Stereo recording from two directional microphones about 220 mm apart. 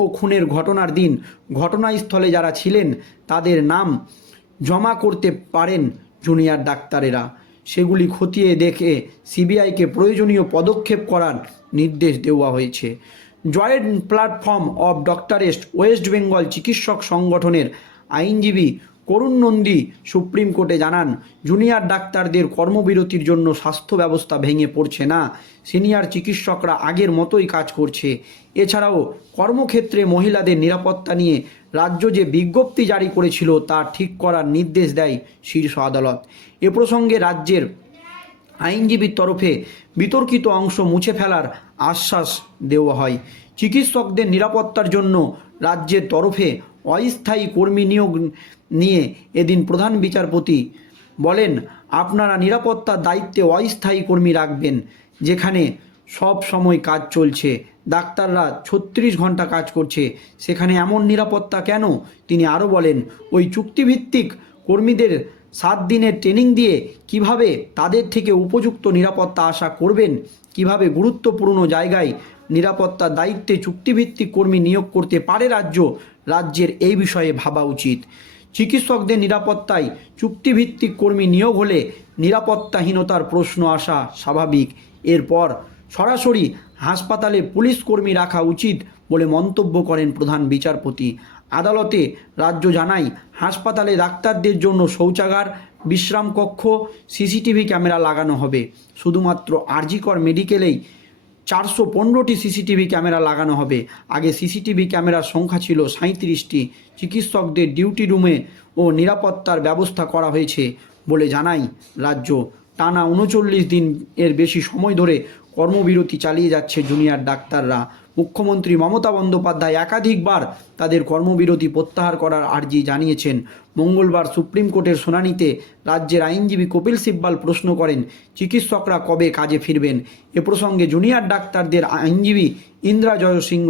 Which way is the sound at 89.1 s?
45° left (ahead or behind).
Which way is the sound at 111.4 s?
45° left (ahead or behind).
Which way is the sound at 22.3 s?
45° left (ahead or behind).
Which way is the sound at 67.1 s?
45° left (ahead or behind).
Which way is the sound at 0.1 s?
45° left (ahead or behind).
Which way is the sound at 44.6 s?
40° left (ahead or behind).